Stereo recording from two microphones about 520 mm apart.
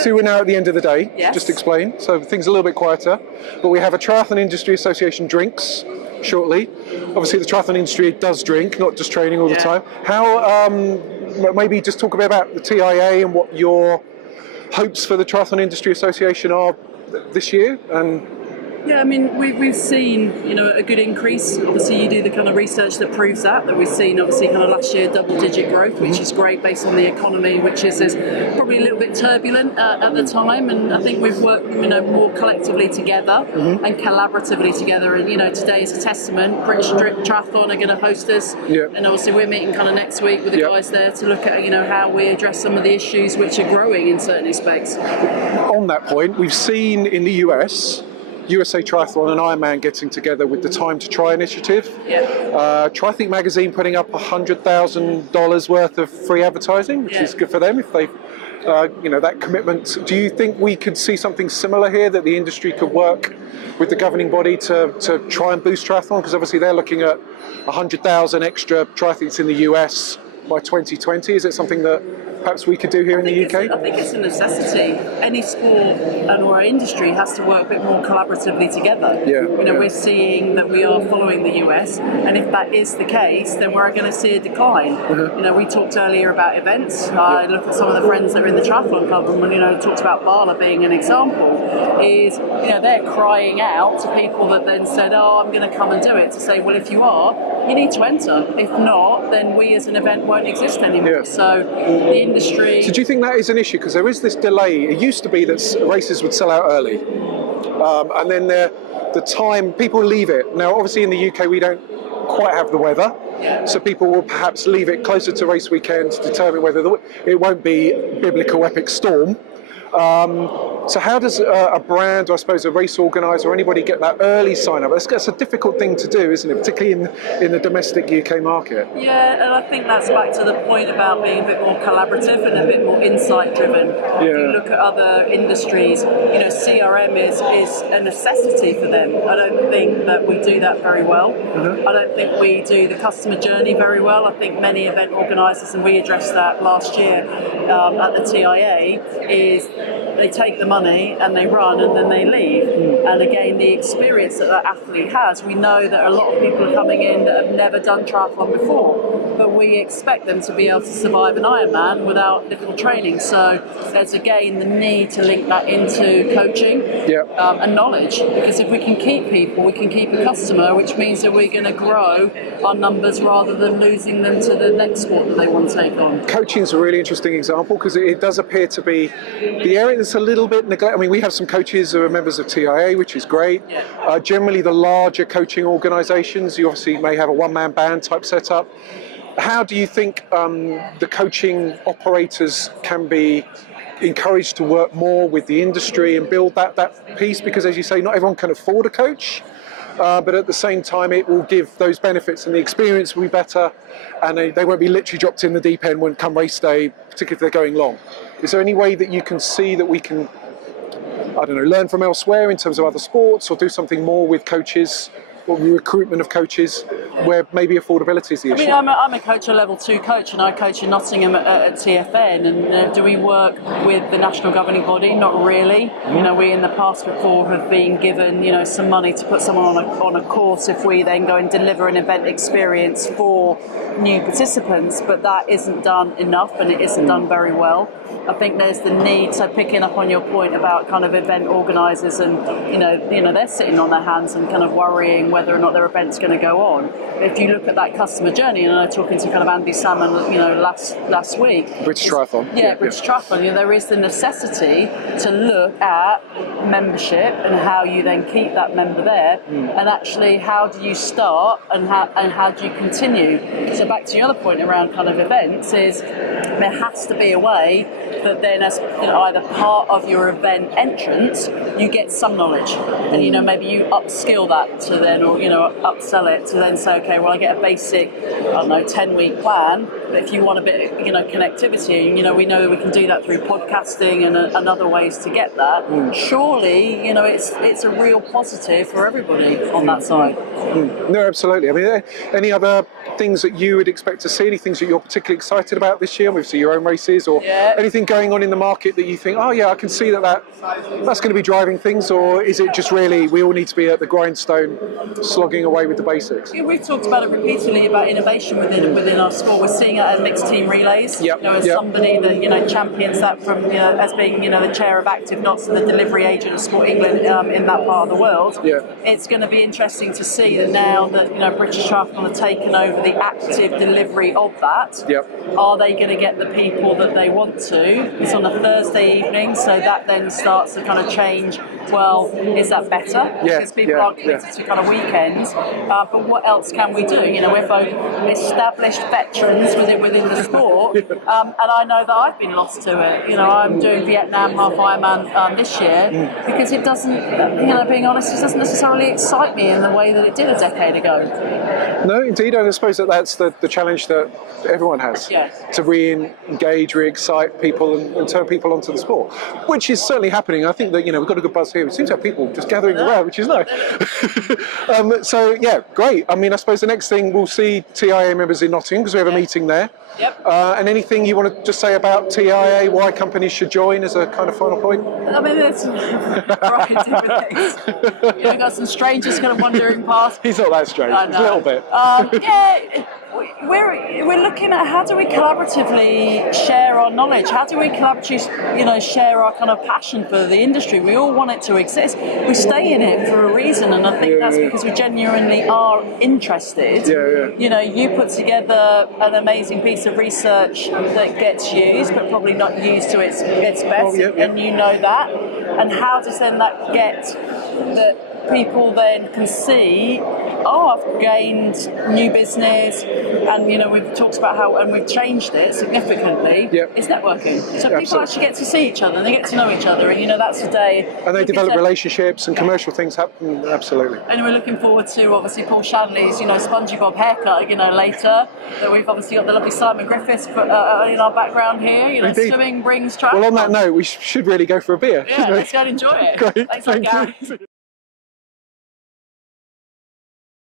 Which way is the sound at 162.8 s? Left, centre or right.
Left.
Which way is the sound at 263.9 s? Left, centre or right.
Left.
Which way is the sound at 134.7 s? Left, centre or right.
Left.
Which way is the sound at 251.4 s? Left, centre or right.
Left.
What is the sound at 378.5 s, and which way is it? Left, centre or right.
A woman's voice, left.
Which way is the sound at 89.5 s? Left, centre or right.
Left.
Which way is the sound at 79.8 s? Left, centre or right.
Left.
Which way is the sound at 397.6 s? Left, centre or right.
Left.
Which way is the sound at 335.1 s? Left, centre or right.
Left.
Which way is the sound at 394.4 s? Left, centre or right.
Left.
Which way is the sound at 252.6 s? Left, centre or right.
Left.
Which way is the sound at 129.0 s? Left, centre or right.
Left.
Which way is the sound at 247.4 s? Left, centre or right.
Left.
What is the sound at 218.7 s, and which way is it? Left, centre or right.
Speech, left.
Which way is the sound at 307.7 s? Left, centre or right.
Left.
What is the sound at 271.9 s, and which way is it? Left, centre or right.
Speech, left.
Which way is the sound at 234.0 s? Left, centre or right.
Left.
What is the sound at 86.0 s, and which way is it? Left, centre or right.
A woman's voice, left.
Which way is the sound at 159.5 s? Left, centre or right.
Left.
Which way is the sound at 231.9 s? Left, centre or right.
Left.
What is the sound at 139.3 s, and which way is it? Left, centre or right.
Speech, left.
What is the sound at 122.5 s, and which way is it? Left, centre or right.
Speech, right.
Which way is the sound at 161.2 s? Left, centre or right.
Left.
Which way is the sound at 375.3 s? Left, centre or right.
Left.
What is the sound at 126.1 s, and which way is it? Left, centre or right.
Speech, right.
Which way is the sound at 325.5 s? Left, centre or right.
Left.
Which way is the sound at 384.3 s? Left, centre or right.
Left.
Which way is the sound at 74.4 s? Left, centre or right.
Left.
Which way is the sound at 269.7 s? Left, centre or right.
Left.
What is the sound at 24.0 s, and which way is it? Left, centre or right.
Speech, left.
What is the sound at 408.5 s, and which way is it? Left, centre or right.
A woman's voice, left.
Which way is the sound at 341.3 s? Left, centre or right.
Left.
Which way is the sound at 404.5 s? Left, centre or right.
Left.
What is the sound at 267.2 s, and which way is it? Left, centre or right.
Speech, left.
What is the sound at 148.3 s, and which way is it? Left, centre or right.
Speech, left.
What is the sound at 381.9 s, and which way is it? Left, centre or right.
A woman's voice, left.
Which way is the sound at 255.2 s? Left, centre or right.
Left.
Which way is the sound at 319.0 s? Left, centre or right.
Left.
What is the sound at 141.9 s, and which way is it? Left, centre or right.
Speech, left.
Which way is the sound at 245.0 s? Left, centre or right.
Left.